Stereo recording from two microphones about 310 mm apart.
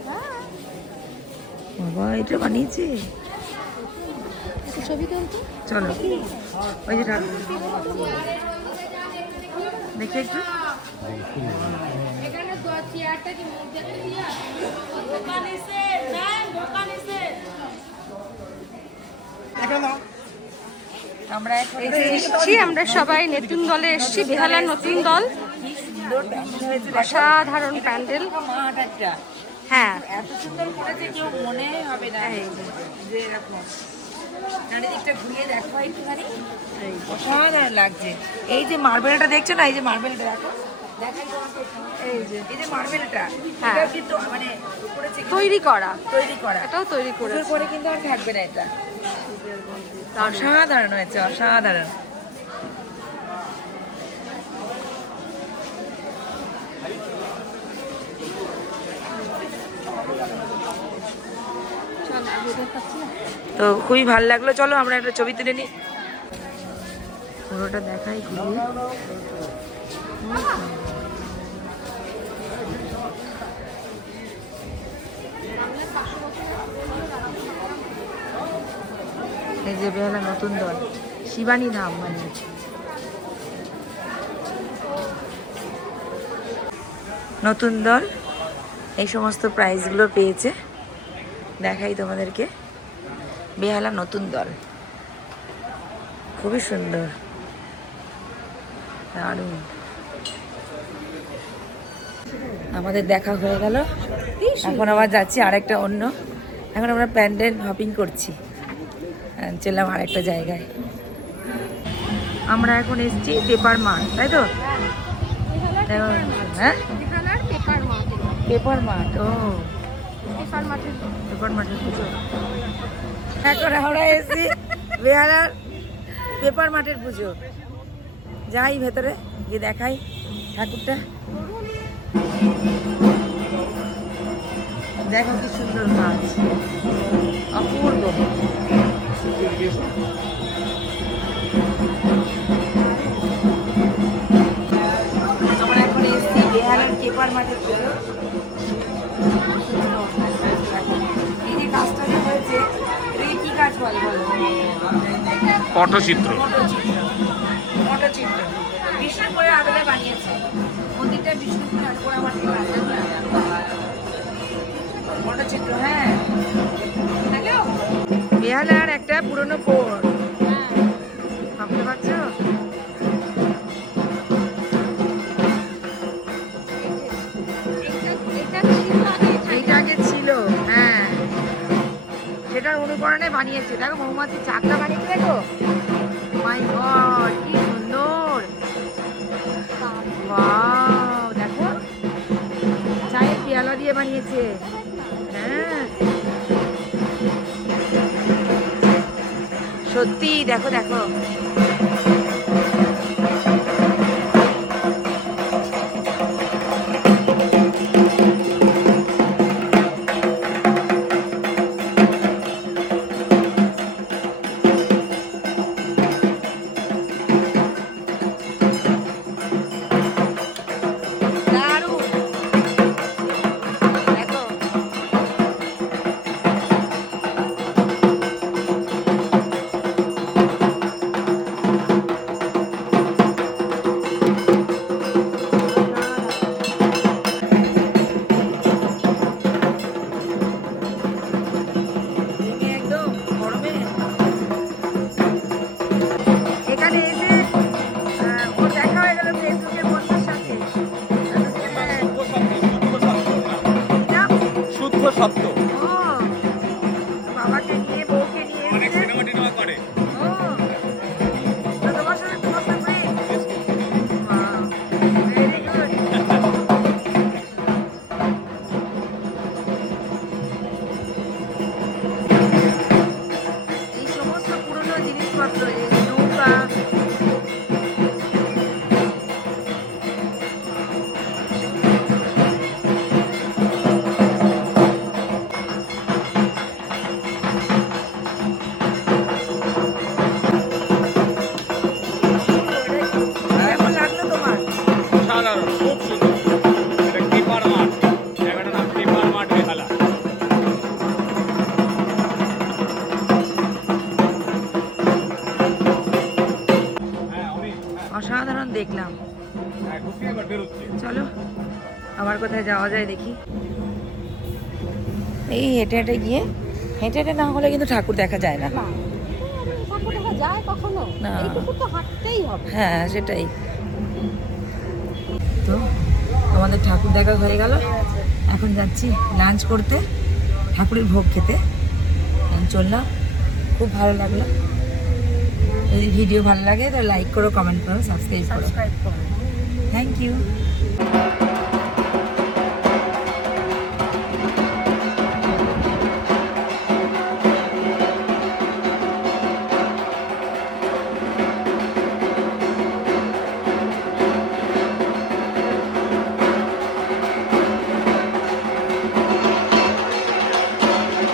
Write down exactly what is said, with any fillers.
বাবা এটা বানিয়েছে, চলো ওই যে দেখে একটু আমরা এসেছি, আমরা সবাই নতুন দলে এসেছি, বেহালার নতুন দল। অসাধারণ প্যান্ডেল, হ্যাঁ এত সুন্দর করেছে কেউ মনে হবে না যে এরকম। চারিদিকটা ঘুরিয়ে দেখো একটুখানি, অসাধারণ লাগছে। এই যে মার্বেলটা দেখছো না, এই যে মার্বেলটা দেখো, এই যে এই যে মার্বেলটা এটা কিন্তু মানে তৈরি করা তৈরি করা এটাও তৈরি করে করে কিন্তু আর থাকবে না। এটা অসাধারণ হয়েছে, অসাধারণ। তো খুবই ভালো লাগলো, চলো আমরা একটা ছবি তুলে নিই। পুরোটা দেখাই ঘুরিয়ে। এই যে বেহালা নতুন দল শিবানী ধাম মানে নতুন দল এই সমস্ত প্রাইজগুলো পেয়েছে। দেখাই তোমাদেরকে, বেহালা নতুন দল খুবই সুন্দর, দারুণ। আমাদের দেখা হয়ে গেল, এখন আবার যাচ্ছি আরেকটা অন্য, এখন আমরা প্যান্ডেল হপিং করছি, চললাম আরেকটা জায়গায়। আমরা এখন এসেছি পেপার মার্ট, তাই তো? হ্যাঁ পেপার মার্ট, ও পেপার মার্টের পুজো। এখন আমরা এসেছি বেহালার পেপার মার্টের পুজো। যাই ভেতরে গিয়ে দেখাই ঠাকুরটা, দেখো কি সুন্দর কাজ, অপূর্ব। আমরা এখন এসেছি বেহালার পেপার মার্টের পুজো। এই যে কাজটা যে হয়েছে, এটা কি কাজ বলে বলো? পটচিত্র। পটচিত্র বিষ্ণুপুরের আদলে বানিয়েছে মন্দিরটা, বিষ্ণুপুরের আদলে আমার পটচিত্র। হ্যাঁ, বেহালার একটা পুরনো কোর্ট, ভাবতে পারছো? এইটা আগে ছিল, হ্যাঁ সেটার অনুকরণে বানিয়েছে। দেখো মৌমাছির চাকটা বানিয়েছে, দেখো মাই গড কি সুন্দর, ওয়াও দেখো চায়ের পেয়ালা দিয়ে বানিয়েছে। হ্যাঁ সত্যি দেখো দেখো শব্দ বাবাকে নিয়ে বউকে নিয়ে অনেক সিনেমা টিনেমা করে ও তো তোমার সাথে তোমার সাথে ভেরি গুড এই সমস্ত পুরনো জিনিসপত্র এই নৌকা অসাধারণ দেখলাম। চলো আবার কোথায় যাওয়া যায় দেখি। এই হেঁটে হেঁটে গিয়ে হেঁটে হেঁটে না হলে কিন্তু ঠাকুর দেখা যায় না। হ্যাঁ সেটাই তো আমাদের ঠাকুর দেখা হয়ে গেল। এখন যাচ্ছি লাঞ্চ করতে, ঠাকুরের ভোগ খেতে। চললাম, খুব ভালো লাগলো। যদি ভিডিও ভালো লাগে তো লাইক করো, কমেন্ট করো, সাবস্ক্রাইব করো। Thank you.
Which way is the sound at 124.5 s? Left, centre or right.
Centre.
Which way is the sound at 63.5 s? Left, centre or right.
Centre.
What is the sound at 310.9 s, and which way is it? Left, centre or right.
Music, centre.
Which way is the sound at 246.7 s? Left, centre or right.
Centre.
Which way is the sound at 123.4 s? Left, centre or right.
Centre.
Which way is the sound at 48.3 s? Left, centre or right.
Left.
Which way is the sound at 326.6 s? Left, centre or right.
Centre.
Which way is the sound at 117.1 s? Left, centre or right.
Right.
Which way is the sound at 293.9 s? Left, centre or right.
Centre.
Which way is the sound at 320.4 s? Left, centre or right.
Centre.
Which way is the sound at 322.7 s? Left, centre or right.
Centre.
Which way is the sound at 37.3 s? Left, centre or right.
Left.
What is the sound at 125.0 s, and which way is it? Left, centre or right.
Speech, centre.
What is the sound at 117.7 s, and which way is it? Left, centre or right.
Vehicle, right.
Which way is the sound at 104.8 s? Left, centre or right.
Centre.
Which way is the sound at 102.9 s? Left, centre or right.
Centre.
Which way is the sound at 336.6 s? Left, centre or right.
Centre.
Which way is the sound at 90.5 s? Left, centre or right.
Centre.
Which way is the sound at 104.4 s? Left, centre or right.
Centre.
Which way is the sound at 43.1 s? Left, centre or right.
Centre.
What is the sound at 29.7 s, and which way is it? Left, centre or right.
Speech, centre.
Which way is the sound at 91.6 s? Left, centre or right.
Centre.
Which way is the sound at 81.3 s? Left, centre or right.
Centre.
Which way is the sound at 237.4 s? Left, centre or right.
Right.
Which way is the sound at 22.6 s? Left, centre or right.
Centre.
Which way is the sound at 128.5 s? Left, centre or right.
Centre.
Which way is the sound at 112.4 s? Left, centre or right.
Centre.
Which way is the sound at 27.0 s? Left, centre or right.
Centre.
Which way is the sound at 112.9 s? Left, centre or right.
Centre.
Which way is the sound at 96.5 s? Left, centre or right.
Centre.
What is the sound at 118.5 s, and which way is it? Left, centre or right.
Speech, centre.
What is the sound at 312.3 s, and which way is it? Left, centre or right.
Speech, centre.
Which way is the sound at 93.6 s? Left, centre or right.
Centre.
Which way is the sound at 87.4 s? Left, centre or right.
Centre.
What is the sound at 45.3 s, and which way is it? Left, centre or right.
Speech, centre.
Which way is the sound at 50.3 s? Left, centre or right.
Left.